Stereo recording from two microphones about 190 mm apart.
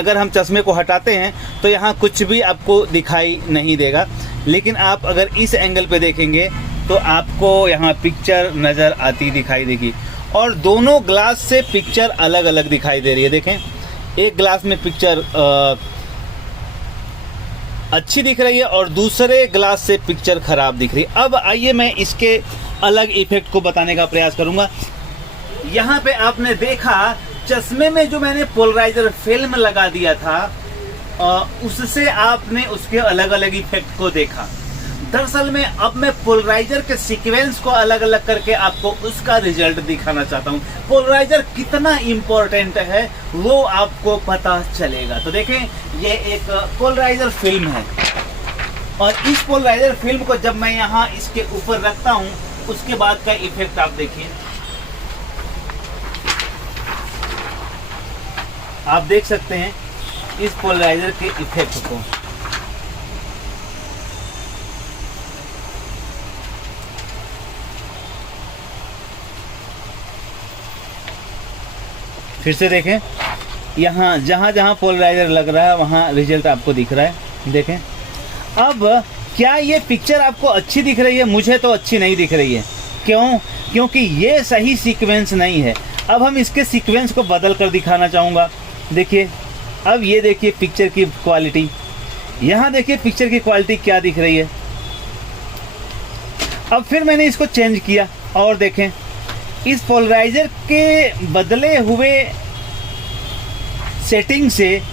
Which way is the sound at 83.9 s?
50° right (ahead or behind).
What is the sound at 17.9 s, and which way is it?
Speech, 25° right (ahead or behind).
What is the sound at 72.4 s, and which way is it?
Speech, 55° right (ahead or behind).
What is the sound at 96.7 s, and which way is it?
Speech, 50° right (ahead or behind).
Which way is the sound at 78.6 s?
50° right (ahead or behind).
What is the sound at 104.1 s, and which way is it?
Speech, 50° right (ahead or behind).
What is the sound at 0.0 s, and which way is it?
Speech, 15° right (ahead or behind).